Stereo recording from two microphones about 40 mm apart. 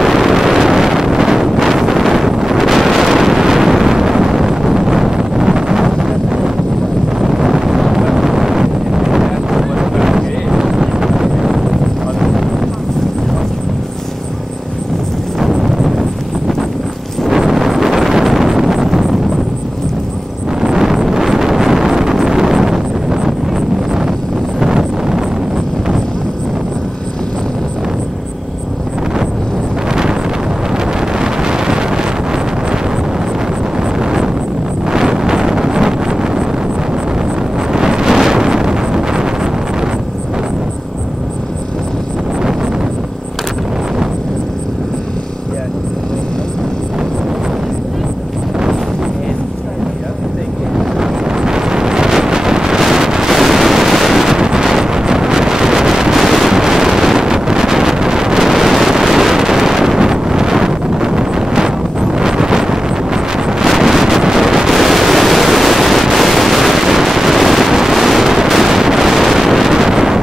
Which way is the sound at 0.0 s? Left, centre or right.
Centre.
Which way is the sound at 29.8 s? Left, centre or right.
Centre.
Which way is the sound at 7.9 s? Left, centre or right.
Centre.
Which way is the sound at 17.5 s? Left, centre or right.
Centre.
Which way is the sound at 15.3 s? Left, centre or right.
Centre.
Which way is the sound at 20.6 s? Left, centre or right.
Centre.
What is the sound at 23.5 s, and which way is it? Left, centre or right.
Wind noise, centre.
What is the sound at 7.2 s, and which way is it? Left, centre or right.
Vehicle, centre.